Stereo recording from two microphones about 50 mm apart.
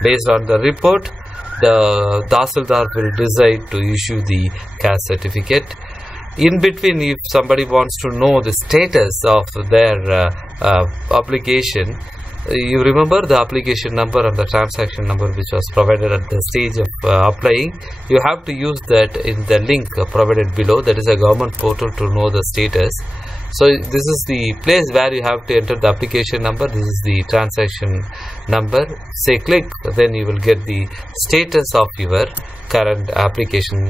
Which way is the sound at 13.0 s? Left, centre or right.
Centre.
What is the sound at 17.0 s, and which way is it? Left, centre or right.
Speech, centre.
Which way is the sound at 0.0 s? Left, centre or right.
Centre.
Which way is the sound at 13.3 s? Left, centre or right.
Centre.